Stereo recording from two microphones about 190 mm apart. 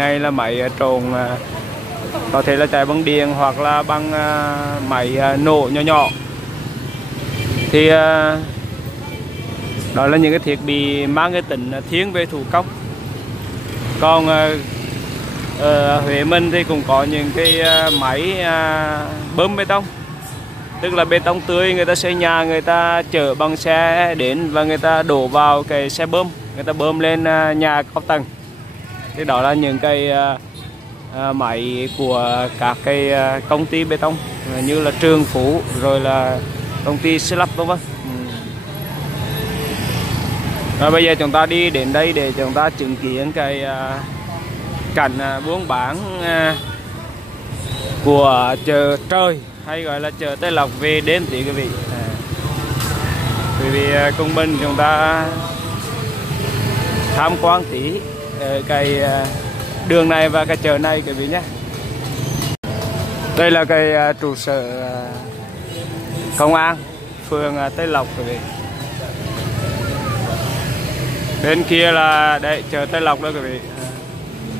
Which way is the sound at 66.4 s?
10° left (ahead or behind).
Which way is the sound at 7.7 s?
Centre (ahead or behind).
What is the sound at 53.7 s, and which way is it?
Speech, 10° right (ahead or behind).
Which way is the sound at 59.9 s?
5° left (ahead or behind).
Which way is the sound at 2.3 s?
10° right (ahead or behind).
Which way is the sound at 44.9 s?
Centre (ahead or behind).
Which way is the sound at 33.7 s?
10° left (ahead or behind).